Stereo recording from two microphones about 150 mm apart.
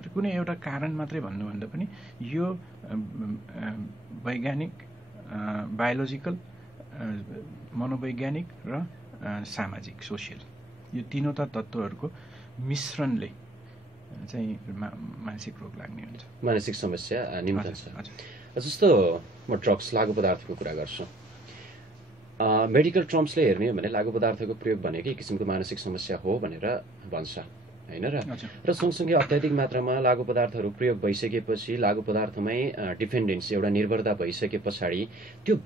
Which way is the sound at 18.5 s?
75° right (ahead or behind).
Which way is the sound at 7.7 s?
Centre (ahead or behind).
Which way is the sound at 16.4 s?
70° right (ahead or behind).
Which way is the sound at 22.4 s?
70° right (ahead or behind).